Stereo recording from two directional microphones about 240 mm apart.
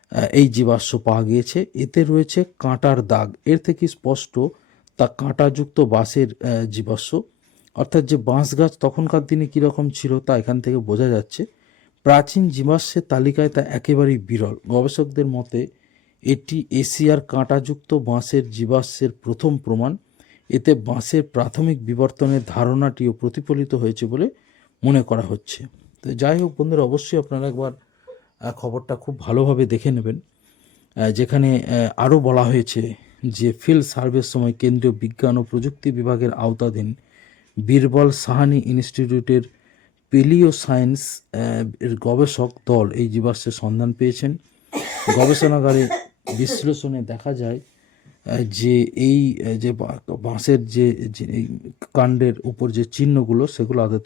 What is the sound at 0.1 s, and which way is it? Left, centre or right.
Speech, left.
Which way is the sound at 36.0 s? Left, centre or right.
Left.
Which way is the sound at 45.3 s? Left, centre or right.
Left.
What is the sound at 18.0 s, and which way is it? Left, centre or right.
Speech, left.